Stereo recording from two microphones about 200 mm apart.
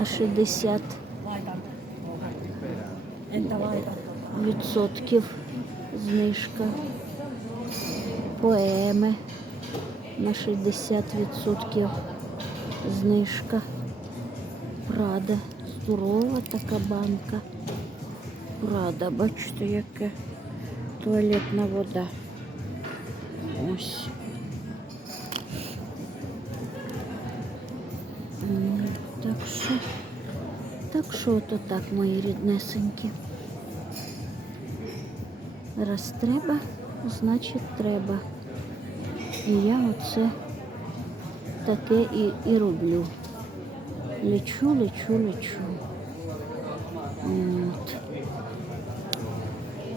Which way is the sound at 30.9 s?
20° right (ahead or behind).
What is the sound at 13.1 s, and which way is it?
Speech, 15° right (ahead or behind).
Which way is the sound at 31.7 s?
20° right (ahead or behind).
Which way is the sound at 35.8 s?
15° right (ahead or behind).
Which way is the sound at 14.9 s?
20° right (ahead or behind).